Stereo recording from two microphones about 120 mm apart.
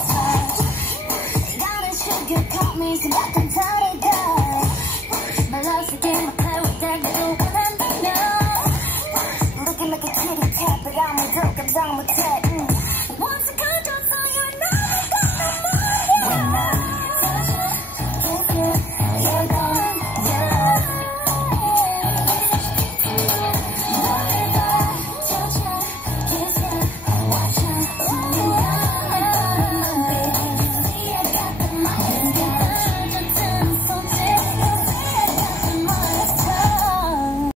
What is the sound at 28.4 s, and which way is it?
Music, 15° left (ahead or behind).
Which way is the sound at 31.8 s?
15° left (ahead or behind).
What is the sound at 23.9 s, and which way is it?
Music, 15° left (ahead or behind).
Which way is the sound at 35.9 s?
20° left (ahead or behind).